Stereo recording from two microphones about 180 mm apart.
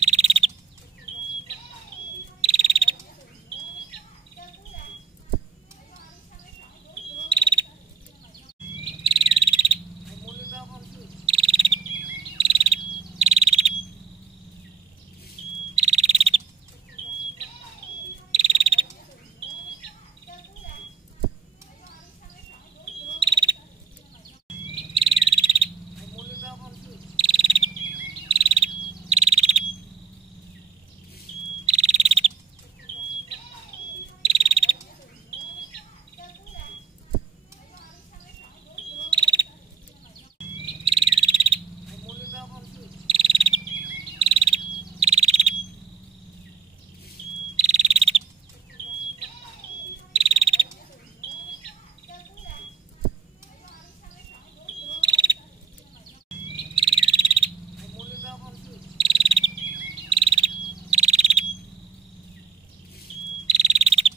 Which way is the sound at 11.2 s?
30° right (ahead or behind).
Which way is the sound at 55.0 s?
25° right (ahead or behind).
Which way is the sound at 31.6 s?
40° right (ahead or behind).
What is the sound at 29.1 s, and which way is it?
Chirp, 35° right (ahead or behind).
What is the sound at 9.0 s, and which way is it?
Frog, 30° right (ahead or behind).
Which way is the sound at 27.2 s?
30° right (ahead or behind).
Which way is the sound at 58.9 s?
30° right (ahead or behind).